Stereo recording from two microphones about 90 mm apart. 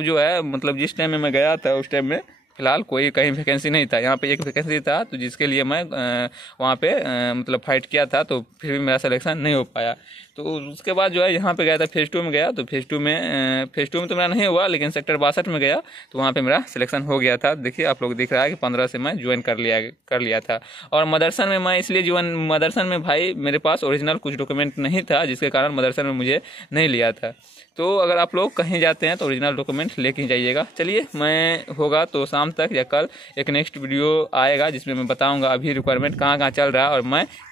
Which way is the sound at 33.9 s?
85° left.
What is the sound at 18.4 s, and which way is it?
Speech, 40° left (ahead or behind).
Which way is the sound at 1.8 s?
50° left (ahead or behind).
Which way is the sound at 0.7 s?
50° left (ahead or behind).